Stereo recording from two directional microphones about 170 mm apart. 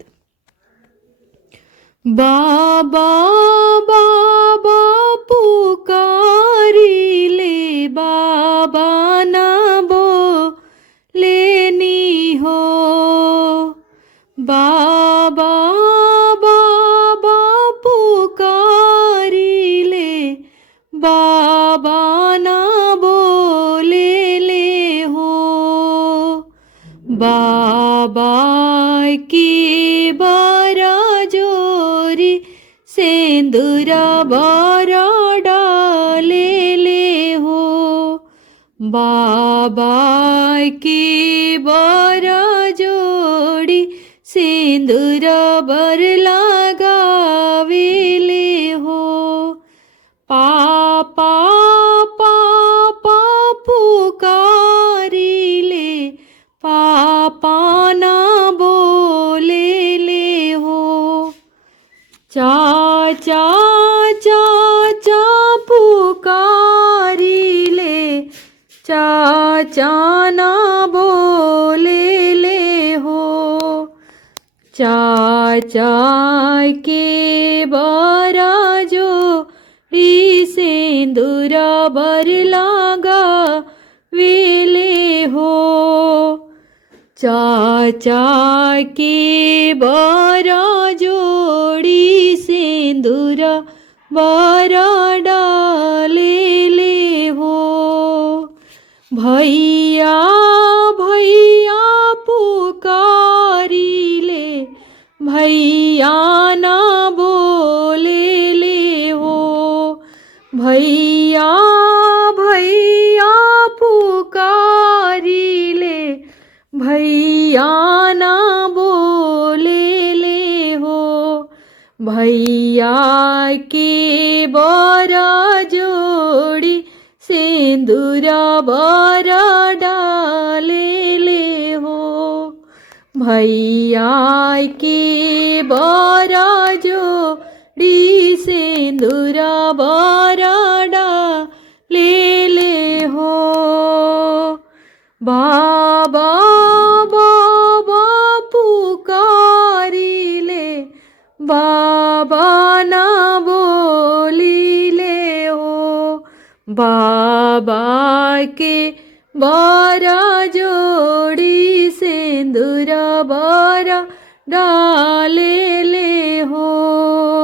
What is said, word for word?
बाबा बाबा पुकारिले बाबा ना बोलेनी हो, बाबा बाबा पुकारिले बाबा ना बोलेले हो, बाबा की बारा जोरी सेंदुरा बारा डालेले हो, बाबा की बारा जोड़ी सेंदुरा बर लगावेले हो, पापा पापा पुकारिले पापा ना बोलेले हो, चाचा चाचा पुकारिले चाचा ना बोलेले हो, चाचा के बारा जो सेंदुरा बर लागा वेले हो, चाचा के बारा जोड़ी सेंदुरा बारा डालेले हो, भैया भैया पुकारिले भैया ना बोलेले हो, भैया भैया पुकारिले भैया ना बोलेले हो, भैया के बारा जोड़ी सेंदुरा बारा डालेले हो, भैया के बारा जोड़ी सेंदुरा बारा डालेले हो, बाबा बाबा पुकारिले बाबा ना बोलिले हो, बाबा के बारा जोड़ी सेंदुरा बारा डालेले हो।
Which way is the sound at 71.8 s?
20° right (ahead or behind).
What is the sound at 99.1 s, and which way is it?
Female singing, 30° right (ahead or behind).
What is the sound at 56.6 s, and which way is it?
Music, 50° right (ahead or behind).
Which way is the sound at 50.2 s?
45° right (ahead or behind).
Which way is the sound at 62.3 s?
35° right (ahead or behind).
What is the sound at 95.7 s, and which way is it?
Music, 35° right (ahead or behind).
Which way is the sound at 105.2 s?
30° right (ahead or behind).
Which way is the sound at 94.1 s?
35° right (ahead or behind).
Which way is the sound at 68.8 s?
15° right (ahead or behind).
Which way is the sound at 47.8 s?
55° right (ahead or behind).